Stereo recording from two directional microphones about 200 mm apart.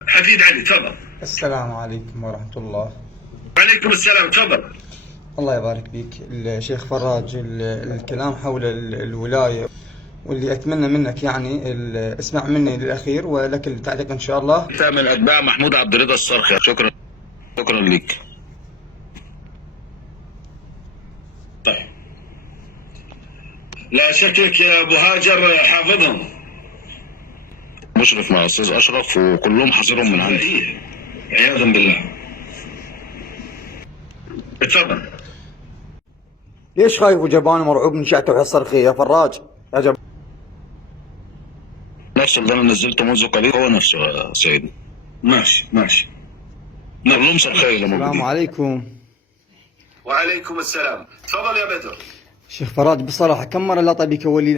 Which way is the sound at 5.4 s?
10° left (ahead or behind).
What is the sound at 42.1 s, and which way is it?
A man's voice, 45° left (ahead or behind).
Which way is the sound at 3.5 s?
45° left (ahead or behind).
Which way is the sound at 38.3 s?
Centre (ahead or behind).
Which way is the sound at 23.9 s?
45° left (ahead or behind).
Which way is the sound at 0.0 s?
45° left (ahead or behind).